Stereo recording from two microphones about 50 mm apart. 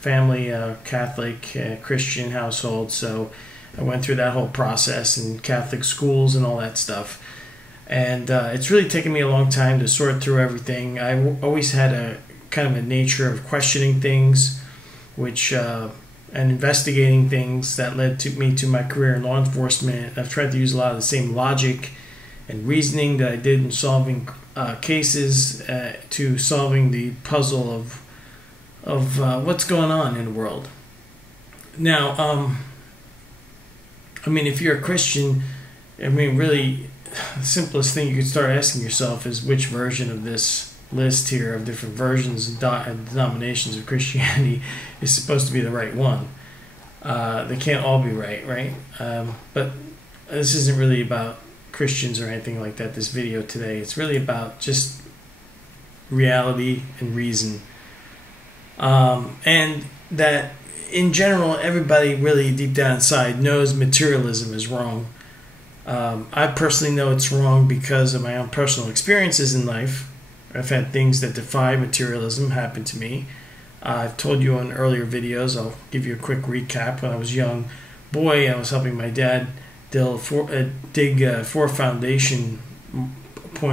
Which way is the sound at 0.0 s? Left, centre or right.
Left.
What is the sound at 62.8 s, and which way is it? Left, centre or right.
Speech, centre.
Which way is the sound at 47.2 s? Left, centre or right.
Centre.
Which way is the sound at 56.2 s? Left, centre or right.
Centre.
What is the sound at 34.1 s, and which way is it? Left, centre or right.
Speech, centre.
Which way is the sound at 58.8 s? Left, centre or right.
Centre.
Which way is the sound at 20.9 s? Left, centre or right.
Centre.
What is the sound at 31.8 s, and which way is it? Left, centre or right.
Speech, centre.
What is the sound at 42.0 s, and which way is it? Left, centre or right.
Speech, left.